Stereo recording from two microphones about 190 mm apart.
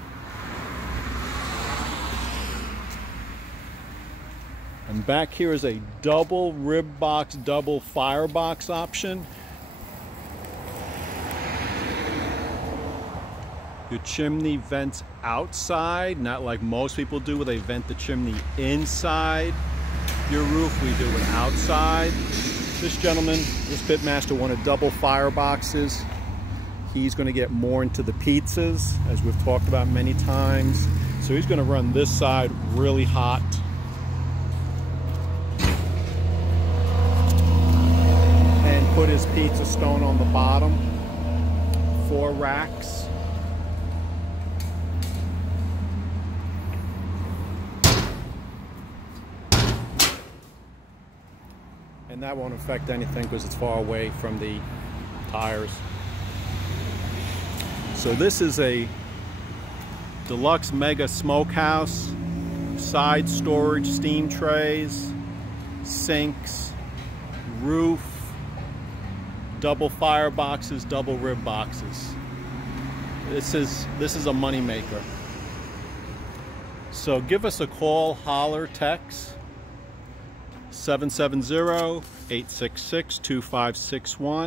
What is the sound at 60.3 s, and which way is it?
Speech, 10° right (ahead or behind).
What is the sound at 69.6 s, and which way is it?
Speech, 5° right (ahead or behind).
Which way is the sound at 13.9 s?
Centre (ahead or behind).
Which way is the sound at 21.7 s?
5° right (ahead or behind).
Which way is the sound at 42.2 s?
15° right (ahead or behind).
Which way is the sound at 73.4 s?
Centre (ahead or behind).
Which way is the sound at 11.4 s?
55° right (ahead or behind).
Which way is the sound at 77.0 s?
5° left (ahead or behind).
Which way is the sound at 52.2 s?
15° right (ahead or behind).